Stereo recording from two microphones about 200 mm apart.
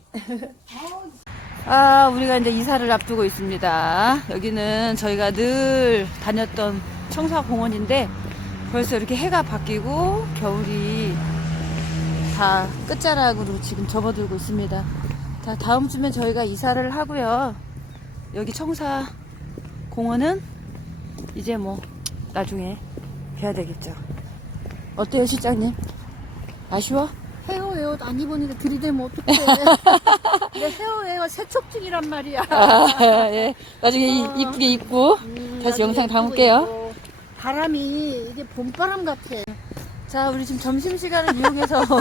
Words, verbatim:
아, 우리가 이제 이사를 앞두고 있습니다. 여기는 저희가 늘 다녔던 청사공원인데 벌써 이렇게 해가 바뀌고 겨울이 다 끝자락으로 지금 접어들고 있습니다. 자, 다음 주면 저희가 이사를 하고요. 여기 청사공원은 이제 뭐 나중에 해야 되겠죠. 어때요, 실장님? 아쉬워? 헤어웨어 안 입으니까 들이대면 어떡해. 내 헤어웨어 세척증이란 말이야. 아, 예. 나중에 아, 이쁘게 입고 음, 다시 영상 담을게요. 입고. 바람이 이게 봄바람 같아. 자, 우리 지금 점심시간을 이용해서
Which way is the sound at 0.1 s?
20° right (ahead or behind).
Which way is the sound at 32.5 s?
25° right (ahead or behind).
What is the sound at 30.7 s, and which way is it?
Speech, 15° right (ahead or behind).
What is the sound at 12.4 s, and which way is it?
A woman's voice, 15° left (ahead or behind).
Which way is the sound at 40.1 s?
20° left (ahead or behind).